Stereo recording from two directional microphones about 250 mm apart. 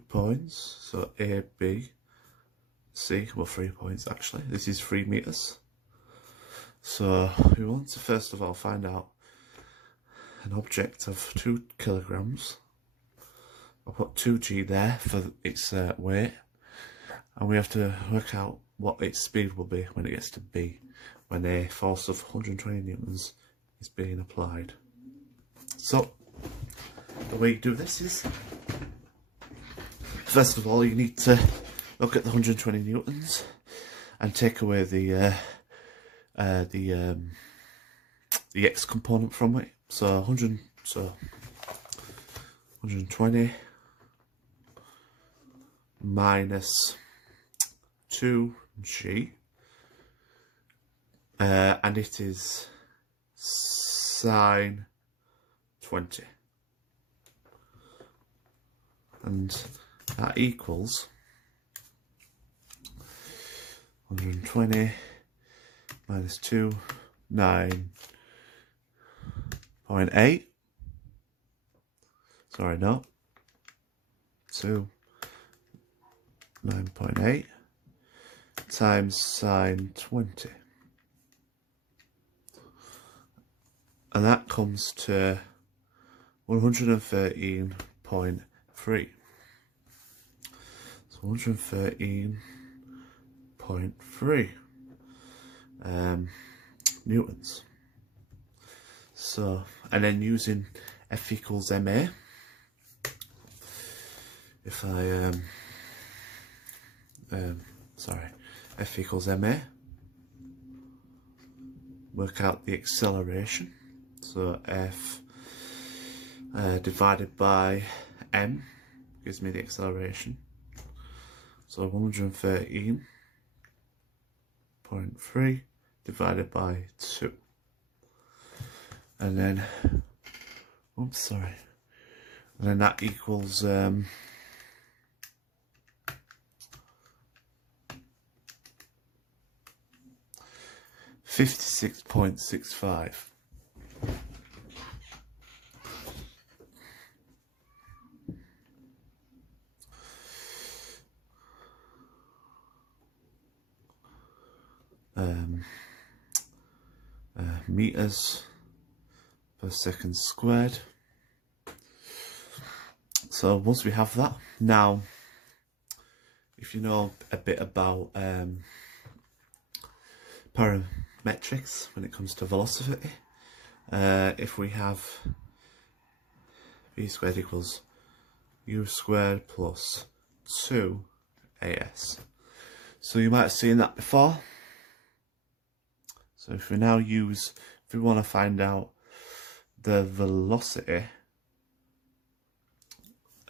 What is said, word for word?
points. So A, B, C, well three points actually. This is three meters. So we want to first of all find out an object of two kilograms. I'll put two G there for its uh, weight, and we have to work out what its speed will be when it gets to B, when a force of one hundred twenty newtons is being applied. So the way you do this is, first of all, you need to look at the one hundred twenty newtons and take away the uh, uh, the um, the x component from it. So one hundred, so one hundred twenty minus two G, uh, and it is sine twenty, and that equals one hundred twenty minus two, nine point eight, sorry, no, two, nine point eight times sine twenty, and that comes to one hundred thirteen point three. So one hundred thirteen point three um, newtons. So, and then using F equals M A, if I, um, um, sorry, F equals M A, work out the acceleration. So F uh, divided by M gives me the acceleration. So one hundred thirteen point three divided by two. And then, oops, sorry. And then that equals um, fifty-six point six five. Um, uh, meters per second squared. So once we have that, now if you know a bit about um, parametrics when it comes to velocity, uh, if we have v squared equals u squared plus two A S, so you might have seen that before. So if we now use, if we want to find out the velocity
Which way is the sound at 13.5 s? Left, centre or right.
Right.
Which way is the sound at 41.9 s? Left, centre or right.
Right.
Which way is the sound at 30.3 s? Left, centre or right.
Right.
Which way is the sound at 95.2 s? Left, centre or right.
Right.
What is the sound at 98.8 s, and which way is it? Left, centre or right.
Speech, right.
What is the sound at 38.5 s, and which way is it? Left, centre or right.
Speech, right.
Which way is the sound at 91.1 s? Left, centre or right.
Right.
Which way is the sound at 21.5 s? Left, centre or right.
Right.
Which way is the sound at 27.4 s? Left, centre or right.
Right.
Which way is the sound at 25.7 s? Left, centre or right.
Right.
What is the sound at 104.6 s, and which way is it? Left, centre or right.
Speech, right.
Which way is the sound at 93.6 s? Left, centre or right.
Right.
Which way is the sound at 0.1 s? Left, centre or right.
Right.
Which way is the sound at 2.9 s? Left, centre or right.
Right.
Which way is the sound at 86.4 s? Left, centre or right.
Right.